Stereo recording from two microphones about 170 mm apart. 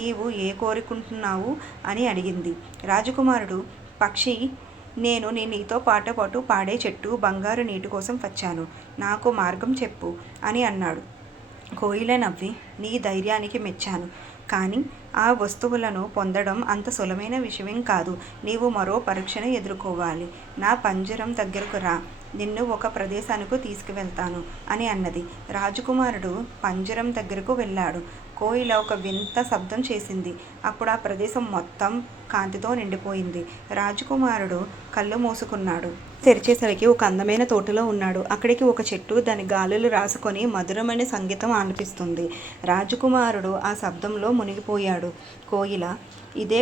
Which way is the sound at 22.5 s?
15° right (ahead or behind).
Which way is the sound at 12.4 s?
55° right (ahead or behind).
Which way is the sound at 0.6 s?
30° right (ahead or behind).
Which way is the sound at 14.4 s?
15° right (ahead or behind).